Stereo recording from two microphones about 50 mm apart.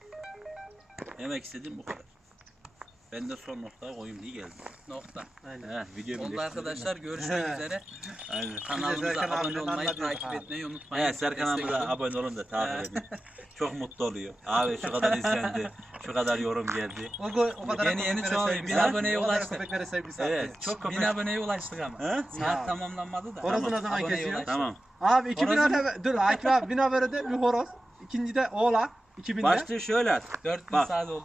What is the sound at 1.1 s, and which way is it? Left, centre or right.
Speech, centre.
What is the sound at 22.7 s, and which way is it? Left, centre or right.
A man's voice, centre.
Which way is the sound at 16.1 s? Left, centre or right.
Centre.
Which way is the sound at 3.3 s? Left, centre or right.
Centre.